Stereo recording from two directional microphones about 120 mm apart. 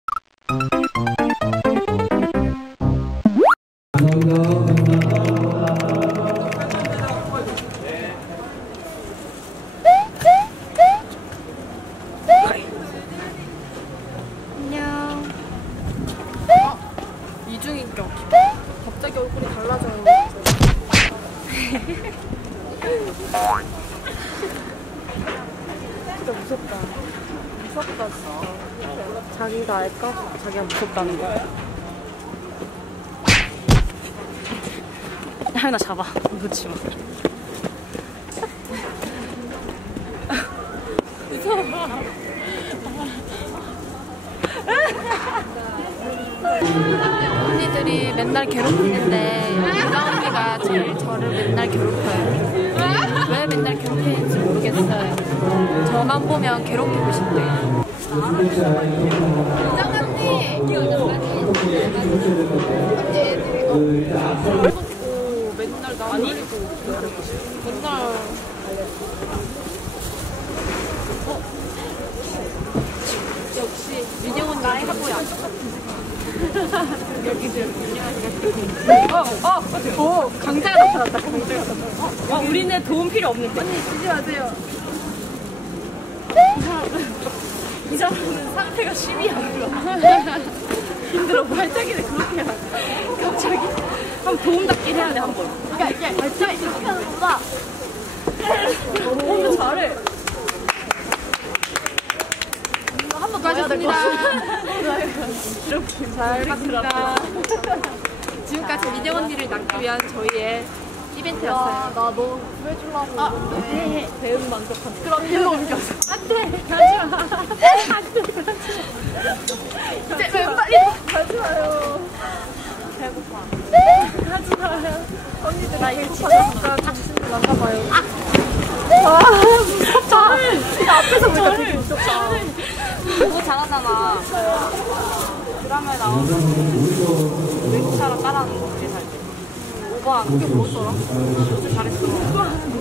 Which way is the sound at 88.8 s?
15° left (ahead or behind).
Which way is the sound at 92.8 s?
20° left (ahead or behind).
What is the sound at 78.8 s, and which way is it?
Speech, centre (ahead or behind).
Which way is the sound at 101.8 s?
10° left (ahead or behind).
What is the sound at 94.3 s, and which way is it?
A man's voice, 15° left (ahead or behind).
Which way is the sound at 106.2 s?
5° right (ahead or behind).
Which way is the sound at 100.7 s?
20° left (ahead or behind).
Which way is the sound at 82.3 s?
15° left (ahead or behind).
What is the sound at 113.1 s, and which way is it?
Speech, 5° right (ahead or behind).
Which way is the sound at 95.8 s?
5° right (ahead or behind).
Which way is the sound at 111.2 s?
5° right (ahead or behind).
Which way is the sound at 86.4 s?
Centre (ahead or behind).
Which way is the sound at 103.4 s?
5° right (ahead or behind).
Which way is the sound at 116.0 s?
20° right (ahead or behind).